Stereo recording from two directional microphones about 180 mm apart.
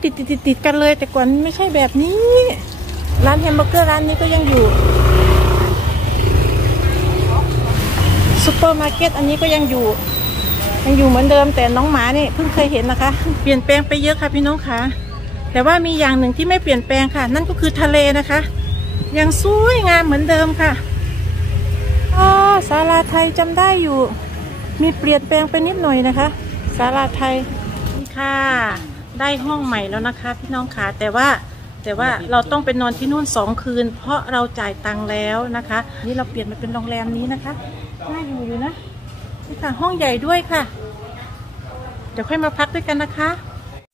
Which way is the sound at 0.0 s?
10° right (ahead or behind).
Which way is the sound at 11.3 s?
Centre (ahead or behind).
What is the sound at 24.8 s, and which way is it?
Speech, 15° right (ahead or behind).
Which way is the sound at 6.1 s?
50° right (ahead or behind).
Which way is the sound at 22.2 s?
10° right (ahead or behind).